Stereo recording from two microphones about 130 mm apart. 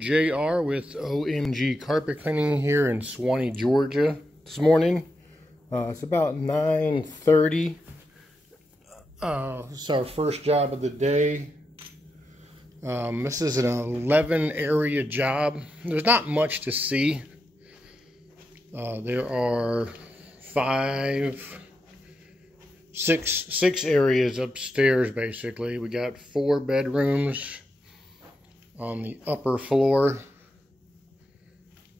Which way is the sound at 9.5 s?
20° right (ahead or behind).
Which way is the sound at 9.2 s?
5° right (ahead or behind).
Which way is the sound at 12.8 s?
15° right (ahead or behind).